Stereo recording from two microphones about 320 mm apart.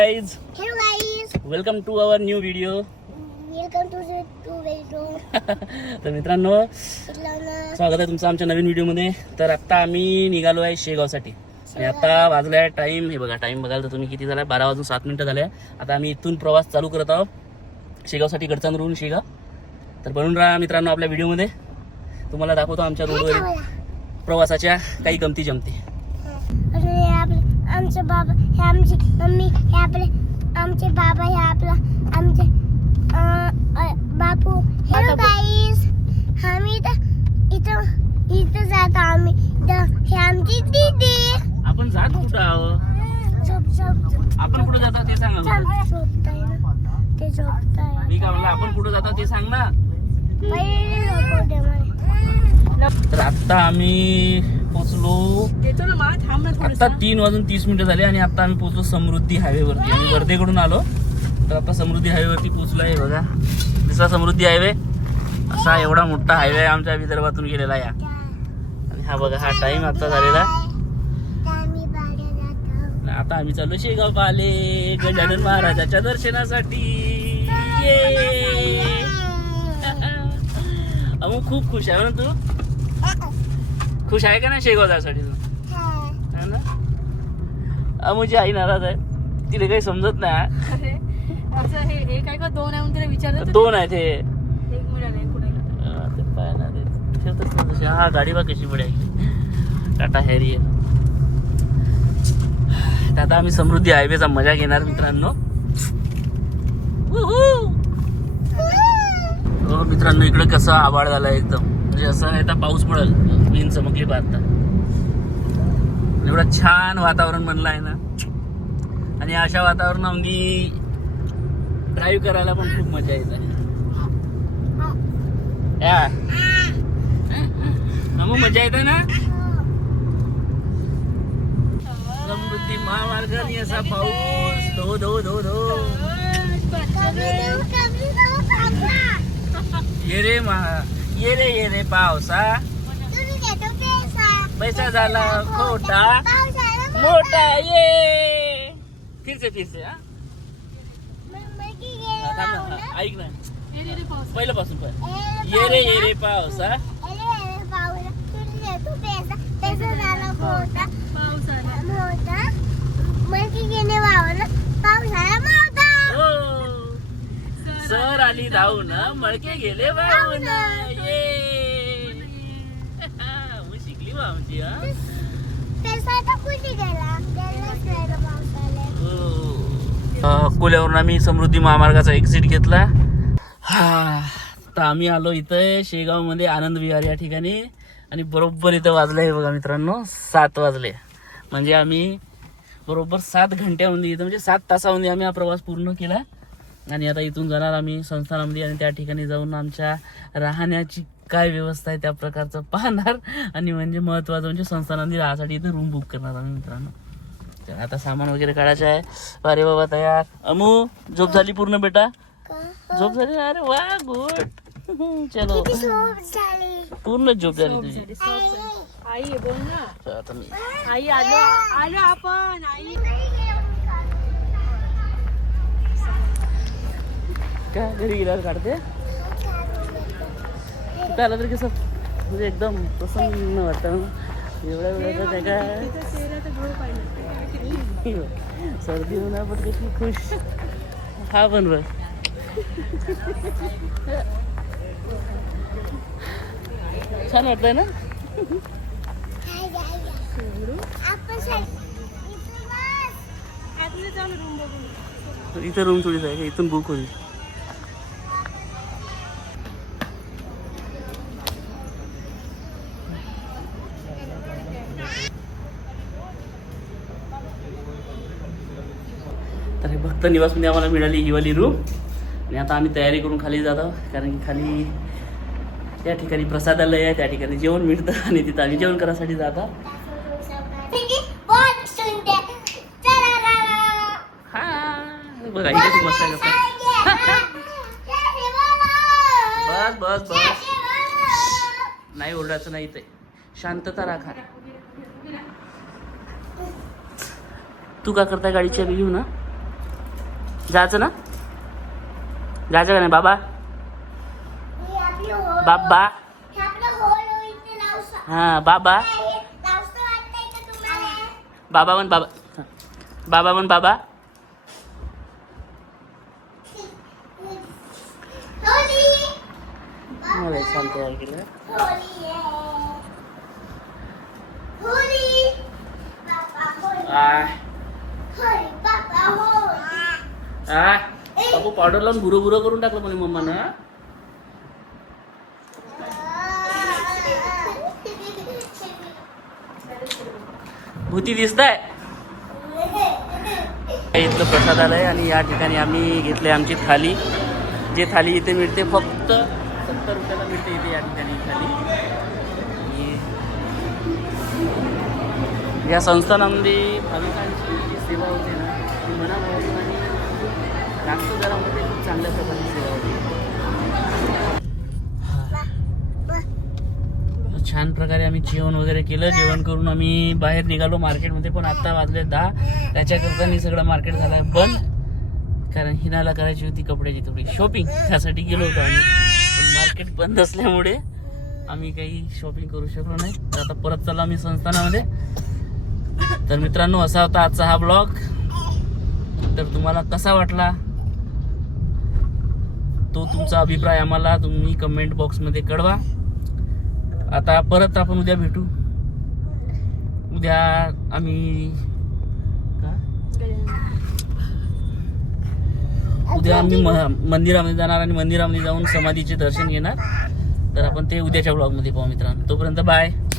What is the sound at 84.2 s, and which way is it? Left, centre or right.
Speech, left.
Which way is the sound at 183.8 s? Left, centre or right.
Left.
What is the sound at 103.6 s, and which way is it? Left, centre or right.
Speech, centre.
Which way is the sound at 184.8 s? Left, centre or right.
Centre.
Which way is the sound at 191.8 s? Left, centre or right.
Left.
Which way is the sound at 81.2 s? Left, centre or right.
Centre.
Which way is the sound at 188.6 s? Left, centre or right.
Centre.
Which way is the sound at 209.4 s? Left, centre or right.
Centre.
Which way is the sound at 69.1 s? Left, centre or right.
Centre.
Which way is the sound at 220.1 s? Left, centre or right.
Centre.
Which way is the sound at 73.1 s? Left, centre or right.
Centre.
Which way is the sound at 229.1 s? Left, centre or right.
Centre.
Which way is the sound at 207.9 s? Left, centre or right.
Left.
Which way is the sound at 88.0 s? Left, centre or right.
Centre.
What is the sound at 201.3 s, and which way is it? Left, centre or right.
Speech, centre.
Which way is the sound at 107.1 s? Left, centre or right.
Centre.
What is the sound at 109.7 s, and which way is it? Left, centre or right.
Speech, centre.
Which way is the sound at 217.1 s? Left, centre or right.
Centre.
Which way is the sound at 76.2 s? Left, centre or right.
Centre.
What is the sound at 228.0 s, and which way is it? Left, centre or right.
Speech, centre.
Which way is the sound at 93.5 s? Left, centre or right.
Centre.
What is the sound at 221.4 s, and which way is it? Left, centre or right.
Speech, left.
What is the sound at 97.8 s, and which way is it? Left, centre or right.
Speech, centre.